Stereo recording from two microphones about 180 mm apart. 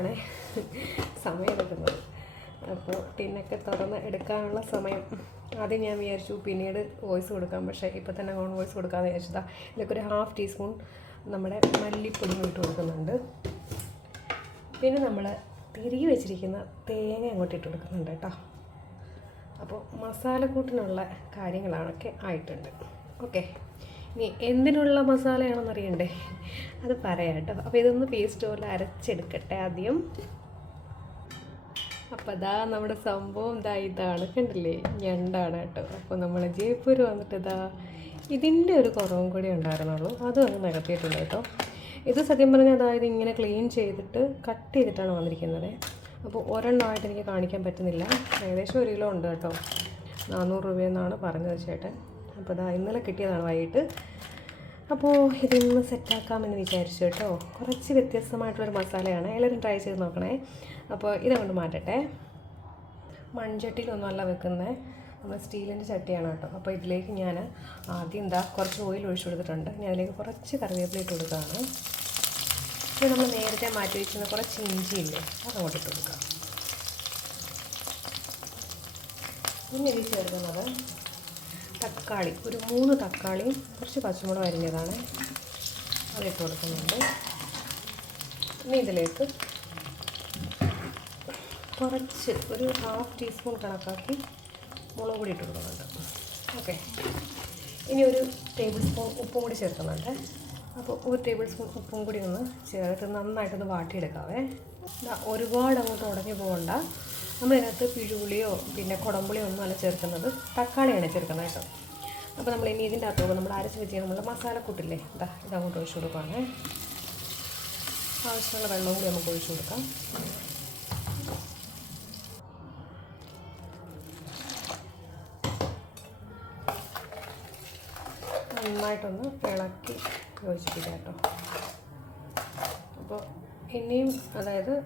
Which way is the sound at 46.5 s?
5° left (ahead or behind).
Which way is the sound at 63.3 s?
5° left (ahead or behind).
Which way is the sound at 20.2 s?
5° left (ahead or behind).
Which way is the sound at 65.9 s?
15° left (ahead or behind).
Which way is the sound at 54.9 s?
10° left (ahead or behind).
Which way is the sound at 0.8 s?
20° left (ahead or behind).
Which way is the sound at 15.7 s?
5° right (ahead or behind).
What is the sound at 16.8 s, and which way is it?
A woman's voice, 10° left (ahead or behind).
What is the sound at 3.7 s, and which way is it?
A woman's voice, 15° left (ahead or behind).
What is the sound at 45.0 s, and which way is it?
A woman's voice, 10° left (ahead or behind).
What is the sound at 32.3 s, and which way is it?
A woman's voice, 5° left (ahead or behind).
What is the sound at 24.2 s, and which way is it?
A woman's voice, centre (ahead or behind).